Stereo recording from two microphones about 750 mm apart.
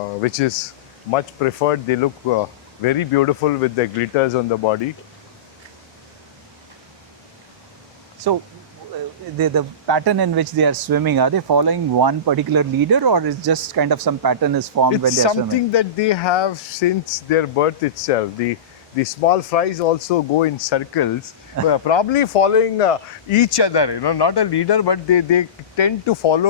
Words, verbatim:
uh, which is much preferred. They look uh, very beautiful with the glitters on the body. So the, the pattern in which they are swimming, are they following one particular leader, or is just kind of some pattern is formed it's when they are swimming? It's something that they have since their birth itself. The, the small fries also go in circles, probably following uh, each other, you know, not a leader, but they, they tend to follow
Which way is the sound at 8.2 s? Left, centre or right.
Right.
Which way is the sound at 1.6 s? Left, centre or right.
Left.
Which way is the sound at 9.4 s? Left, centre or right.
Right.